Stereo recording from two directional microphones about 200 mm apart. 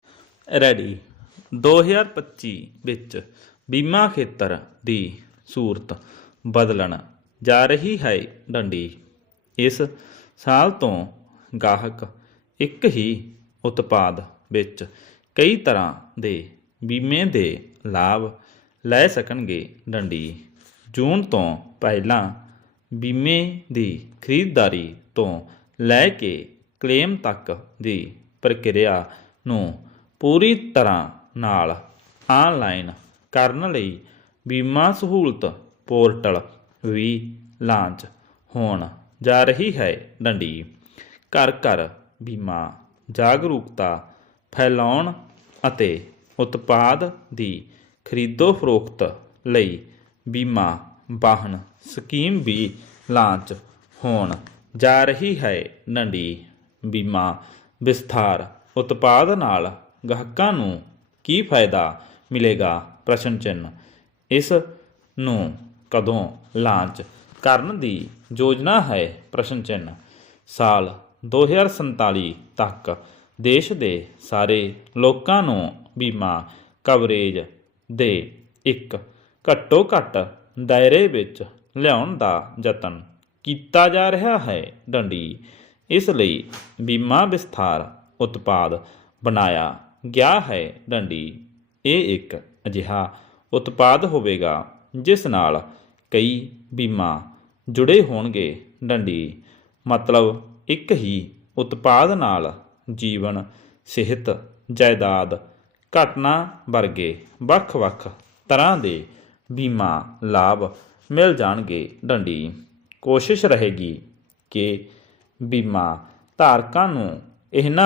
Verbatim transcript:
Ready. ਦੋ ਹਜ਼ਾਰ ਪੱਚੀ ਵਿੱਚ ਬੀਮਾ ਖੇਤਰ ਦੀ ਸੂਰਤ ਬਦਲਣ ਜਾ ਰਹੀ ਹੈ ਡੰਡੀ। ਇਸ ਸਾਲ ਤੋਂ ਗਾਹਕ ਇੱਕ ਹੀ ਉਤਪਾਦ ਵਿੱਚ ਕਈ ਤਰ੍ਹਾਂ ਦੇ ਬੀਮੇ ਦੇ ਲਾਭ ਲੈ ਸਕਣਗੇ ਡੰਡੀ। ਜੂਨ ਤੋਂ ਪਹਿਲਾਂ ਬੀਮੇ ਦੀ ਖਰੀਦਦਾਰੀ ਤੋਂ ਲੈ ਕੇ ਕਲੇਮ ਤੱਕ ਦੀ ਪ੍ਰਕਿਰਿਆ ਨੂੰ ਪੂਰੀ ਤਰ੍ਹਾਂ ਨਾਲ ਆਨਲਾਈਨ ਕਰਨ ਲਈ ਬੀਮਾ ਸਹੂਲਤ ਪੋਰਟਲ ਵੀ ਲਾਂਚ ਹੋਣ ਜਾ ਰਹੀ ਹੈ ਡੰਡੀ। ਘਰ ਘਰ ਬੀਮਾ ਜਾਗਰੂਕਤਾ ਫੈਲਾਉਣ ਅਤੇ ਉਤਪਾਦ ਦੀ ਖਰੀਦੋ ਫਰੋਖਤ ਲਈ ਬੀਮਾ ਵਾਹਨ ਸਕੀਮ ਵੀ ਲਾਂਚ ਹੋਣ ਜਾ ਰਹੀ ਹੈ ਡੰਡੀ। ਬੀਮਾ ਵਿਸਥਾਰ ਉਤਪਾਦ ਨਾਲ ਗਾਹਕਾਂ ਨੂੰ ਕੀ ਫਾਇਦਾ ਮਿਲੇਗਾ ਪ੍ਰਸ਼ਨ ਚਿੰਨ੍ਹ। ਇਸ ਨੂੰ ਕਦੋਂ ਲਾਂਚ ਕਰਨ ਦੀ ਯੋਜਨਾ ਹੈ ਪ੍ਰਸ਼ਨ ਚਿੰਨ੍ਹ। ਸਾਲ ਦੋ ਹਜ਼ਾਰ ਸੰਤਾਲੀ ਤੱਕ ਦੇਸ਼ ਦੇ ਸਾਰੇ ਲੋਕਾਂ ਨੂੰ ਬੀਮਾ ਕਵਰੇਜ ਦੇ ਇੱਕ ਘੱਟੋ ਘੱਟ ਦਾਇਰੇ ਵਿੱਚ ਲਿਆਉਣ ਦਾ ਯਤਨ ਕੀਤਾ ਜਾ ਰਿਹਾ ਹੈ ਡੰਡੀ। ਇਸ ਲਈ ਬੀਮਾ ਵਿਸਥਾਰ ਉਤਪਾਦ ਬਣਾਇਆ ਗਿਆ ਹੈ ਡੰਡੀ। ਇਹ ਇੱਕ ਅਜਿਹਾ ਉਤਪਾਦ ਹੋਵੇਗਾ ਜਿਸ ਨਾਲ ਕਈ ਬੀਮਾ ਜੁੜੇ ਹੋਣਗੇ ਡੰਡੀ। ਮਤਲਬ ਇੱਕ ਹੀ ਉਤਪਾਦ ਨਾਲ ਜੀਵਨ, ਸਿਹਤ, ਜਾਇਦਾਦ, ਘਟਨਾ ਵਰਗੇ ਵੱਖ-ਵੱਖ ਤਰ੍ਹਾਂ ਦੇ ਬੀਮਾ ਲਾਭ ਮਿਲ ਜਾਣਗੇ ਡੰਡੀ। ਕੋਸ਼ਿਸ਼ ਰਹੇਗੀ ਕਿ ਬੀਮਾ ਧਾਰਕਾਂ ਨੂੰ ਇਹਨਾਂ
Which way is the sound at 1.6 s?
50° left (ahead or behind).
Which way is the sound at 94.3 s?
35° left (ahead or behind).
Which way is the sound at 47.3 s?
40° left (ahead or behind).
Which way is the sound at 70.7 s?
35° left (ahead or behind).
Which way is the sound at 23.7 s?
40° left (ahead or behind).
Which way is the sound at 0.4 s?
30° left (ahead or behind).